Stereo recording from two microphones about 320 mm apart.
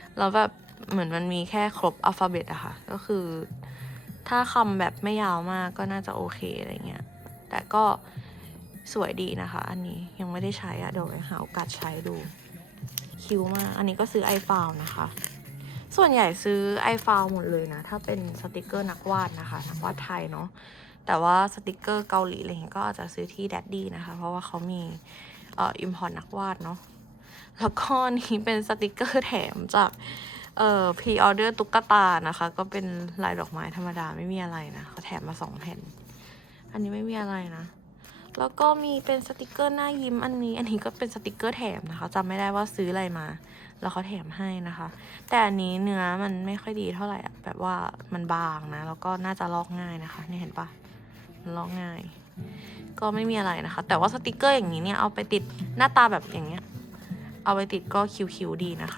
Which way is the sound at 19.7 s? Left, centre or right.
Centre.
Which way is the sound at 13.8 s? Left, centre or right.
Centre.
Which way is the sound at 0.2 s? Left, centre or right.
Centre.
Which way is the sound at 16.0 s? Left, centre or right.
Centre.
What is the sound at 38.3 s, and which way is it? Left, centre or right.
A woman's voice, centre.